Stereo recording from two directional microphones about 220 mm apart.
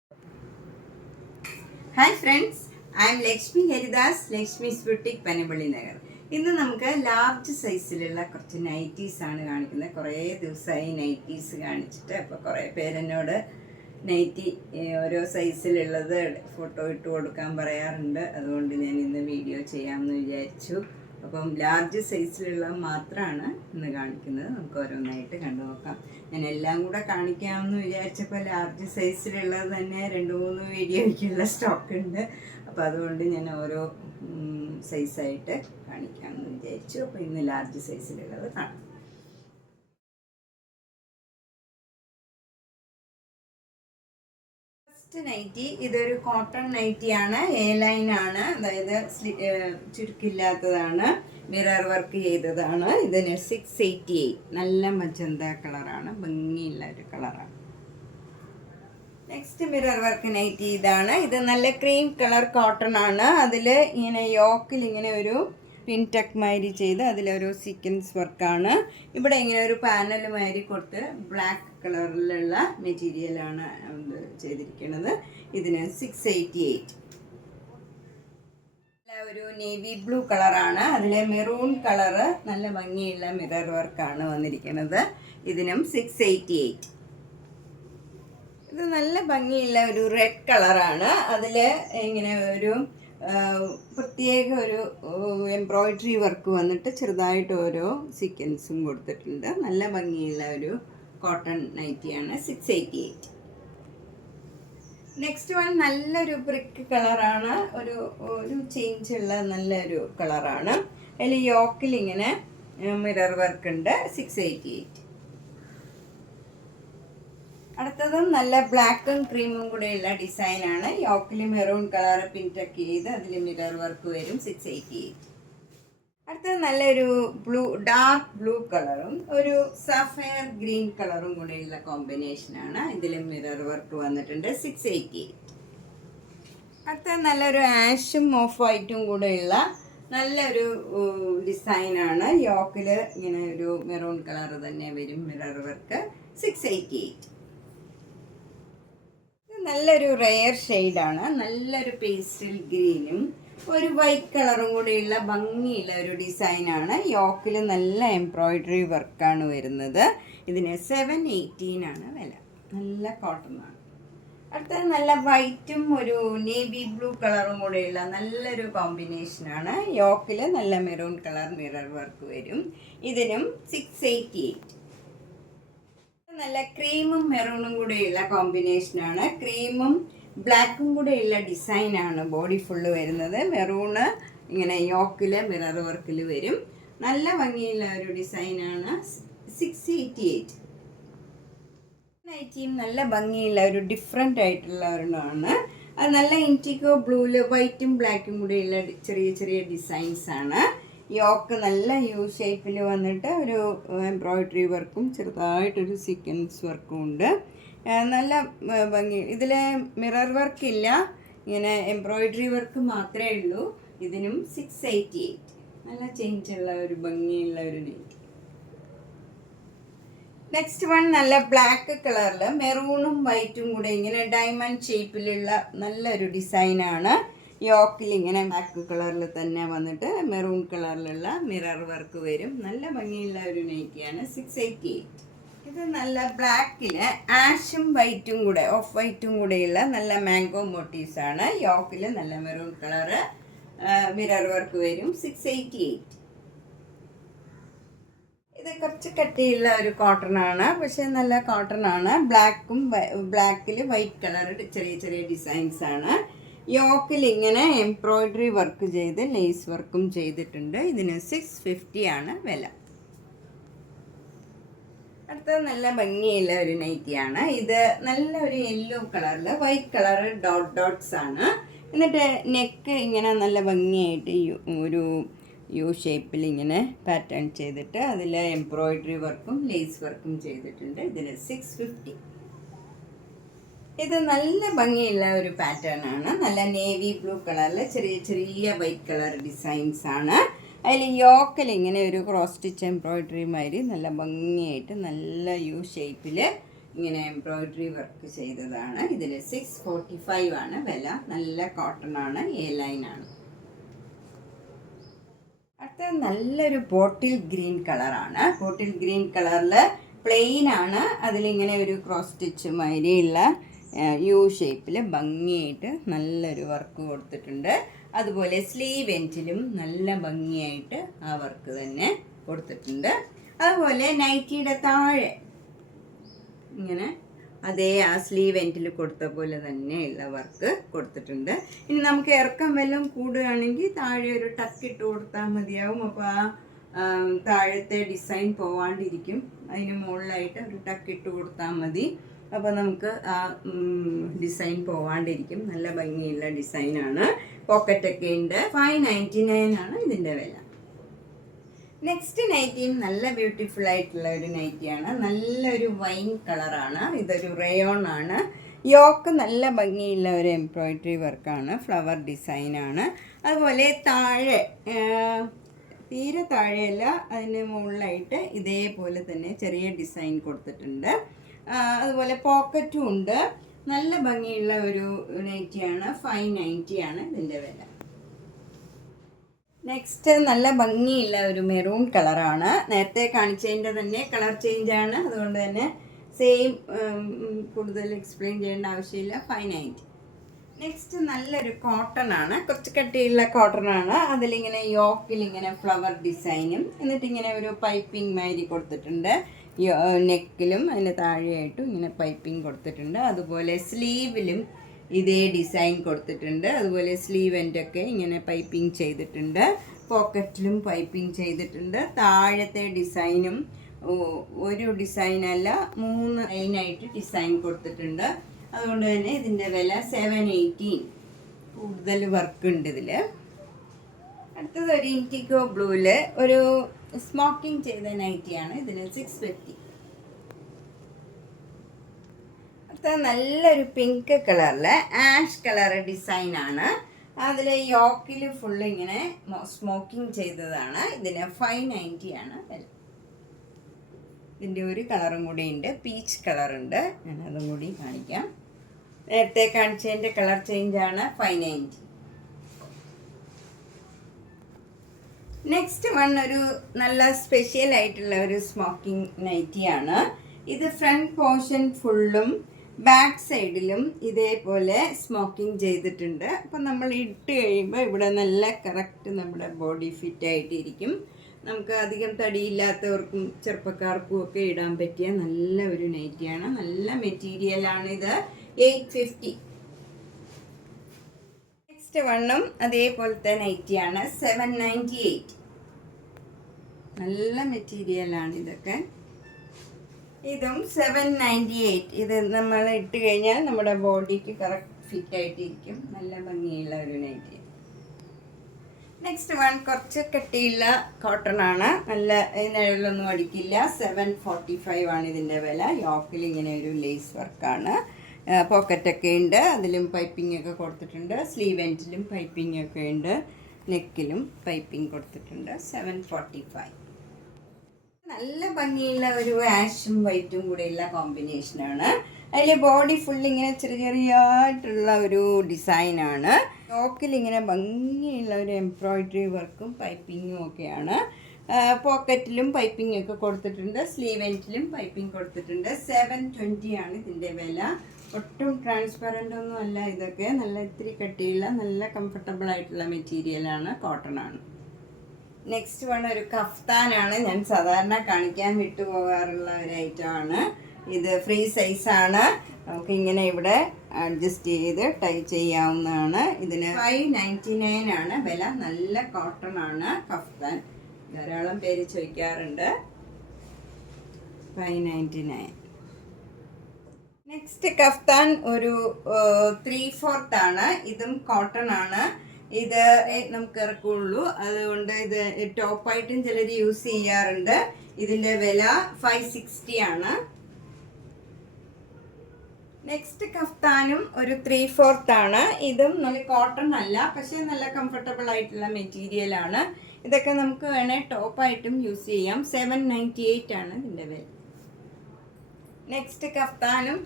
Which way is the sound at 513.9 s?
45° left (ahead or behind).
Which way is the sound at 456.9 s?
50° left (ahead or behind).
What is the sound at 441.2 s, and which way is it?
A woman's voice, 20° left (ahead or behind).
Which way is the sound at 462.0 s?
15° left (ahead or behind).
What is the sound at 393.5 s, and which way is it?
A woman's voice, 10° left (ahead or behind).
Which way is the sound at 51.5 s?
20° left (ahead or behind).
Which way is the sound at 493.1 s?
30° left (ahead or behind).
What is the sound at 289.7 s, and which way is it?
A woman's voice, 15° left (ahead or behind).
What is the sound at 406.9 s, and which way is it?
A woman's voice, 45° left (ahead or behind).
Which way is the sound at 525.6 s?
50° left (ahead or behind).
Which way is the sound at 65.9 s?
30° left (ahead or behind).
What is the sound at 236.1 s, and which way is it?
A woman's voice, 50° left (ahead or behind).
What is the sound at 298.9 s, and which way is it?
A woman's voice, 20° left (ahead or behind).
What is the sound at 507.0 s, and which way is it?
Speech, 25° left (ahead or behind).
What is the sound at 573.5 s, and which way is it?
A woman's voice, 20° left (ahead or behind).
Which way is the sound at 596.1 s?
35° left (ahead or behind).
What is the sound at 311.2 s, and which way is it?
A woman's voice, 15° left (ahead or behind).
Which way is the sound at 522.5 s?
15° left (ahead or behind).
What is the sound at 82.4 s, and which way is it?
Speech, 25° left (ahead or behind).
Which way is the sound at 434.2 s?
15° left (ahead or behind).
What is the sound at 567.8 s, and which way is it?
A woman's voice, 25° left (ahead or behind).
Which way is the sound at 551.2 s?
15° left (ahead or behind).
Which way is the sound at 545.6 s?
25° left (ahead or behind).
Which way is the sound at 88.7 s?
50° left (ahead or behind).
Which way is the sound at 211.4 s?
45° left (ahead or behind).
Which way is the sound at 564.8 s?
30° left (ahead or behind).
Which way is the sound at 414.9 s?
50° left (ahead or behind).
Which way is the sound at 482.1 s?
35° left (ahead or behind).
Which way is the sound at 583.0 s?
55° left (ahead or behind).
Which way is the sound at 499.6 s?
55° left (ahead or behind).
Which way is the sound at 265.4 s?
45° left (ahead or behind).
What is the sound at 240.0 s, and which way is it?
Speech, 30° left (ahead or behind).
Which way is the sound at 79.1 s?
20° left (ahead or behind).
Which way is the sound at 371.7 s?
50° left (ahead or behind).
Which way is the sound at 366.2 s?
50° left (ahead or behind).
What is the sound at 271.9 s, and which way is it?
A woman's voice, 20° left (ahead or behind).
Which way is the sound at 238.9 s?
55° left (ahead or behind).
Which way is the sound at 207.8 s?
35° left (ahead or behind).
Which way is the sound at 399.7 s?
25° left (ahead or behind).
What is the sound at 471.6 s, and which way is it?
Speech, 20° left (ahead or behind).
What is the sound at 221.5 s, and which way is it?
Speech, 15° left (ahead or behind).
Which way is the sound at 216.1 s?
25° left (ahead or behind).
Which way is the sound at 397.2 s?
20° left (ahead or behind).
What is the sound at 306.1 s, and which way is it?
A woman's voice, 25° left (ahead or behind).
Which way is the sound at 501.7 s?
10° left (ahead or behind).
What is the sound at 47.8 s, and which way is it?
Speech, 15° left (ahead or behind).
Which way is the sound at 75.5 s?
15° left (ahead or behind).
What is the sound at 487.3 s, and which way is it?
Speech, 20° left (ahead or behind).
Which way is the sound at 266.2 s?
15° left (ahead or behind).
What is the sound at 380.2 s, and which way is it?
A woman's voice, 20° left (ahead or behind).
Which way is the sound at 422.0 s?
25° left (ahead or behind).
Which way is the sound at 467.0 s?
30° left (ahead or behind).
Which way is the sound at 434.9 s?
Centre (ahead or behind).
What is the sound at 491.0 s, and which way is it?
A woman's voice, 55° left (ahead or behind).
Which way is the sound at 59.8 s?
50° left (ahead or behind).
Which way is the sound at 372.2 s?
30° left (ahead or behind).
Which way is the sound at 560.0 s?
20° left (ahead or behind).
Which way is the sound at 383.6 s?
30° left (ahead or behind).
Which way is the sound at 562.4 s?
25° left (ahead or behind).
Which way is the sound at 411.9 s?
55° left (ahead or behind).